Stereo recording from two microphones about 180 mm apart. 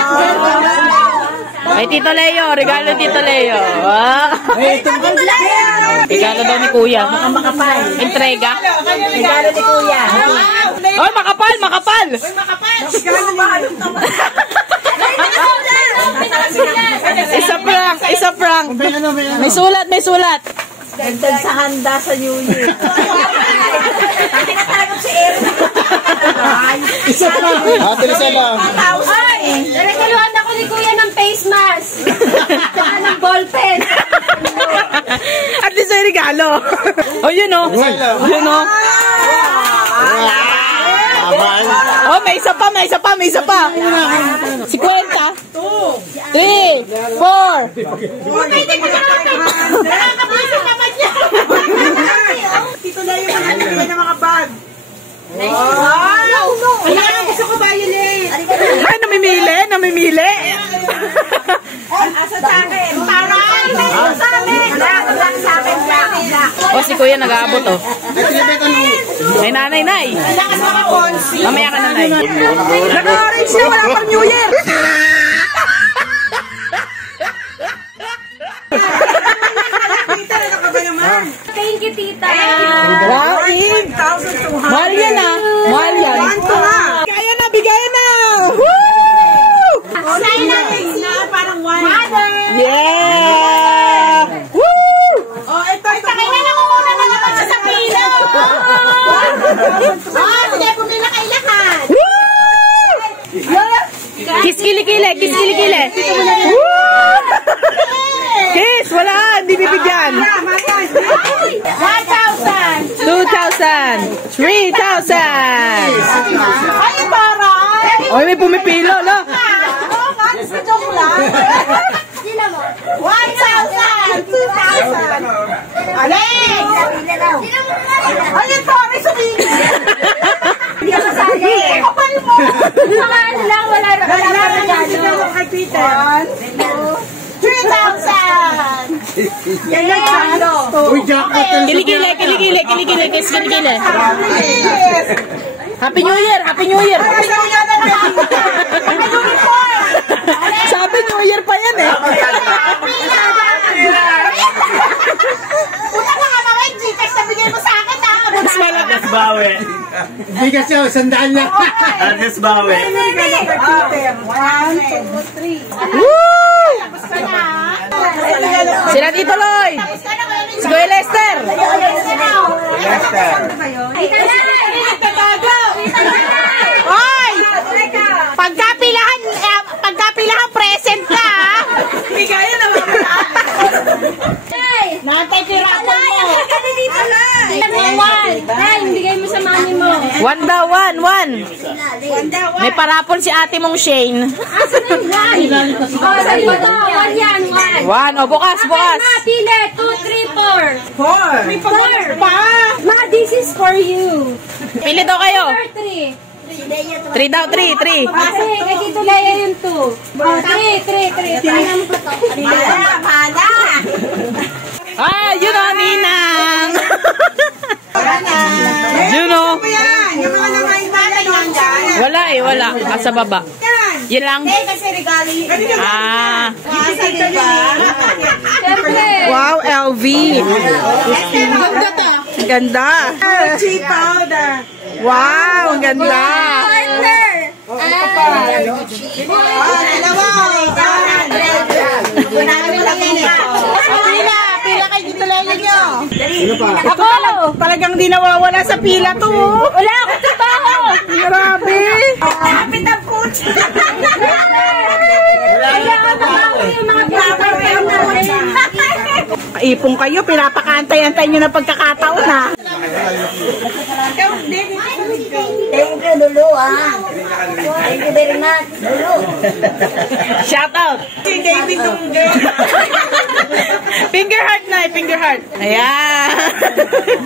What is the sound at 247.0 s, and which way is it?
Speech, 10° right (ahead or behind).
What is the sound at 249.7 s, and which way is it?
Snicker, 5° left (ahead or behind).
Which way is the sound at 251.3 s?
10° left (ahead or behind).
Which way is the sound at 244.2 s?
20° right (ahead or behind).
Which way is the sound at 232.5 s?
5° left (ahead or behind).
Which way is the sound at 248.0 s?
Centre (ahead or behind).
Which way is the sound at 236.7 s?
60° left (ahead or behind).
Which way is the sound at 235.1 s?
5° left (ahead or behind).